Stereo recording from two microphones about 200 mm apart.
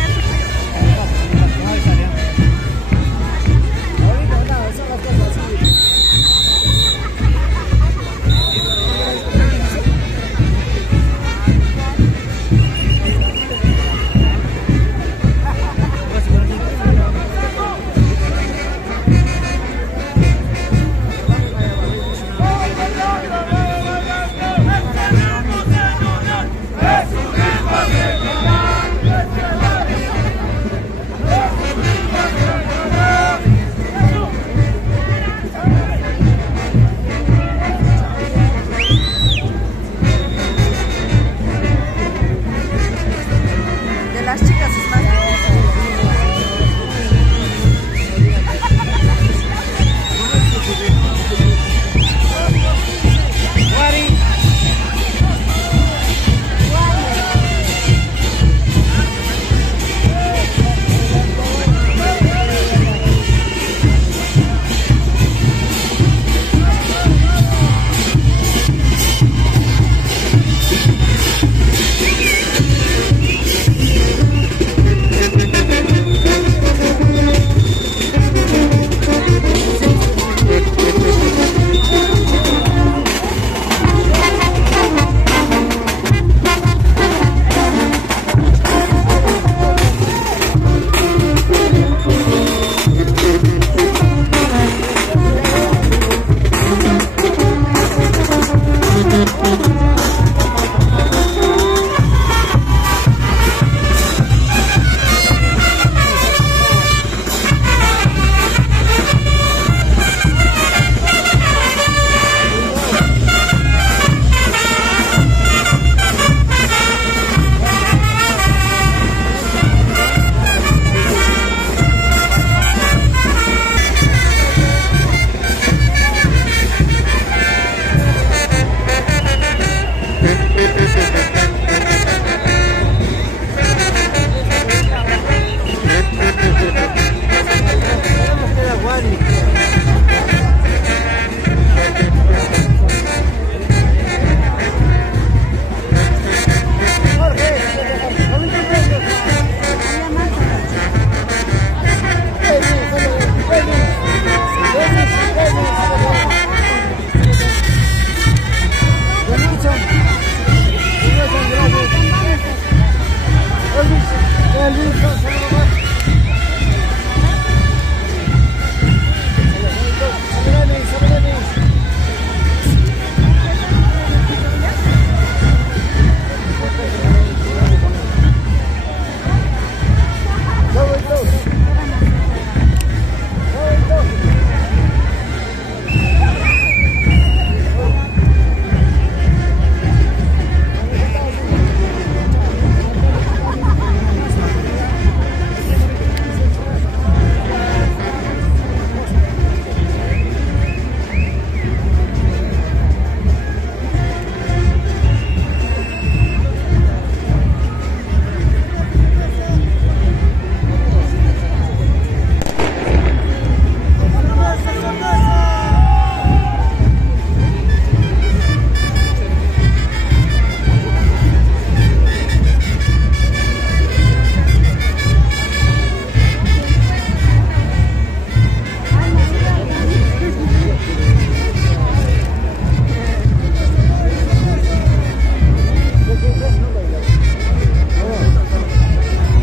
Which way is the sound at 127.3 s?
55° left (ahead or behind).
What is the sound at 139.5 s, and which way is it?
Music, 60° left (ahead or behind).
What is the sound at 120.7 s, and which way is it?
Music, 10° left (ahead or behind).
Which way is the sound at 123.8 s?
55° left (ahead or behind).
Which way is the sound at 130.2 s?
55° left (ahead or behind).